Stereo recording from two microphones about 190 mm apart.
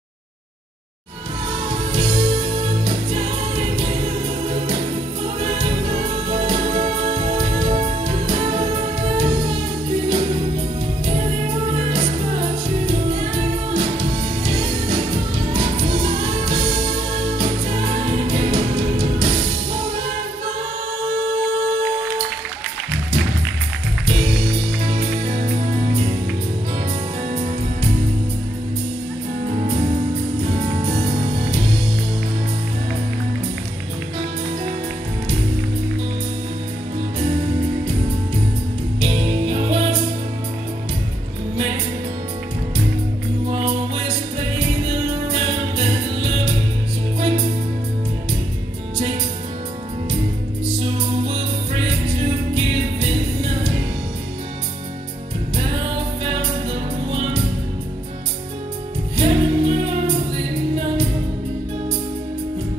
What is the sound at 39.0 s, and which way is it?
Music, 30° right (ahead or behind).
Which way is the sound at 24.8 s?
35° right (ahead or behind).